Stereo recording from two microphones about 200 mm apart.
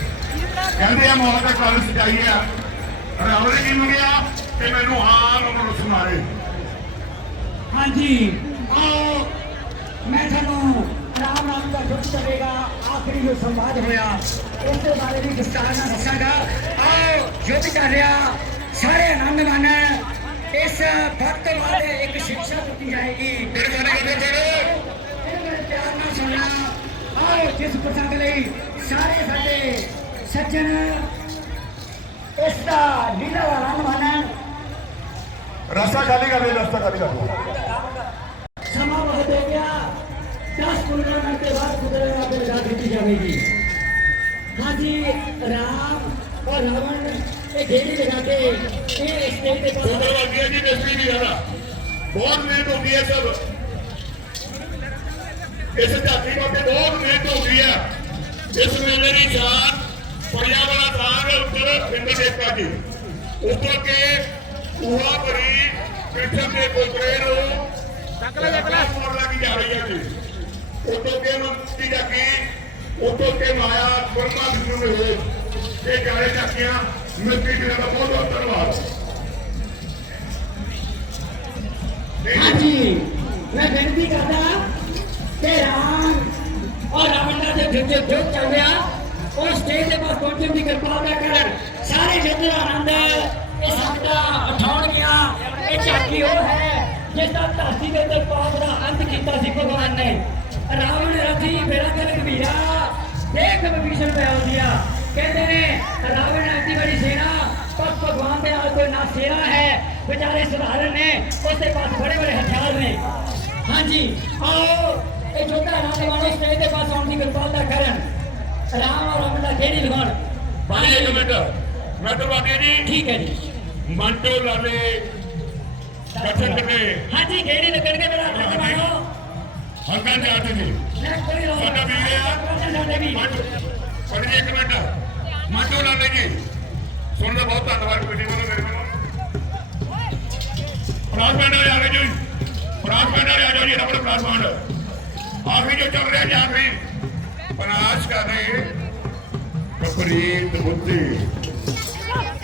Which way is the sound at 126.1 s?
35° right (ahead or behind).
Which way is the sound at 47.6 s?
20° left (ahead or behind).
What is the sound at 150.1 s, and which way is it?
Speech, 55° right (ahead or behind).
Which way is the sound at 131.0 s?
45° right (ahead or behind).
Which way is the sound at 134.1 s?
45° right (ahead or behind).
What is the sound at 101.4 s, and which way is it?
Speech, 45° right (ahead or behind).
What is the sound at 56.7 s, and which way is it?
A man's voice, 15° left (ahead or behind).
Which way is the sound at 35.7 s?
15° left (ahead or behind).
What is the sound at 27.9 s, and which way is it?
Speech, 50° right (ahead or behind).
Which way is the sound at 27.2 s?
50° right (ahead or behind).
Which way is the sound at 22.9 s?
55° right (ahead or behind).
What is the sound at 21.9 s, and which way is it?
Music, 55° right (ahead or behind).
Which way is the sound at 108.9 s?
50° right (ahead or behind).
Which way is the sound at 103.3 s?
55° right (ahead or behind).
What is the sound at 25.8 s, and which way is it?
Music, 55° right (ahead or behind).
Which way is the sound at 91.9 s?
45° left (ahead or behind).